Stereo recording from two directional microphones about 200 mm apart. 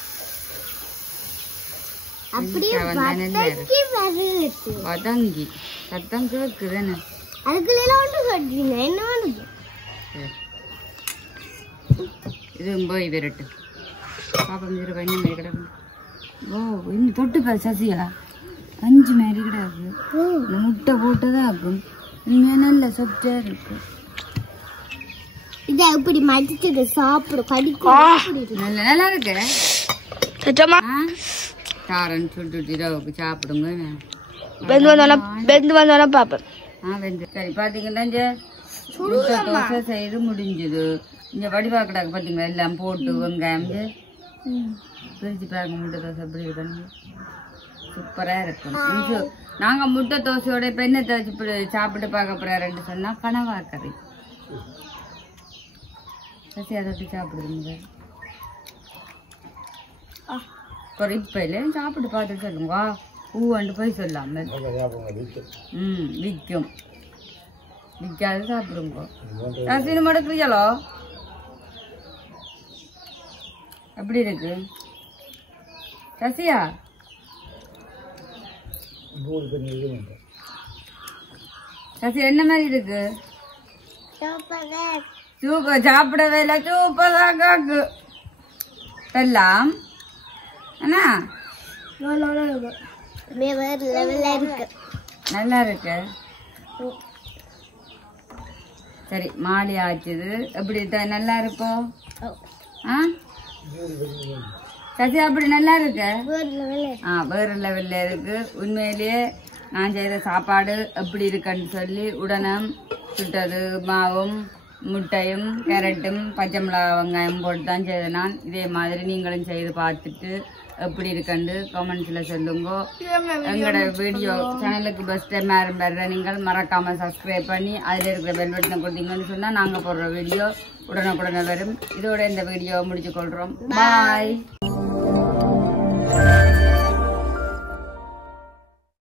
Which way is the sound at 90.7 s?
10° right (ahead or behind).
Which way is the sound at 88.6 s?
5° right (ahead or behind).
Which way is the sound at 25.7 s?
20° right (ahead or behind).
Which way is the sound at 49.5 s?
10° right (ahead or behind).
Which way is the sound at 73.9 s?
10° right (ahead or behind).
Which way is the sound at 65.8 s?
10° right (ahead or behind).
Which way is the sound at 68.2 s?
15° right (ahead or behind).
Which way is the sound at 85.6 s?
10° right (ahead or behind).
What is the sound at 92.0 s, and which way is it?
Speech, centre (ahead or behind).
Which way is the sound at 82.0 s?
10° right (ahead or behind).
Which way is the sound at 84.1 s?
20° left (ahead or behind).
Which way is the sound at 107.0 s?
15° right (ahead or behind).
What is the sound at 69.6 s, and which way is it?
Speech, 10° right (ahead or behind).